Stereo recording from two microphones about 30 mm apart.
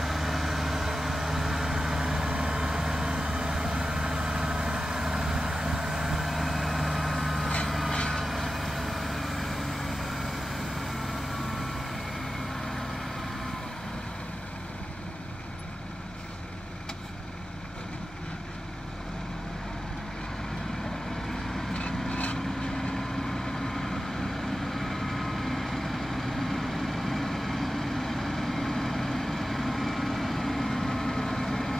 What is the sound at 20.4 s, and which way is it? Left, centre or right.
Vehicle, centre.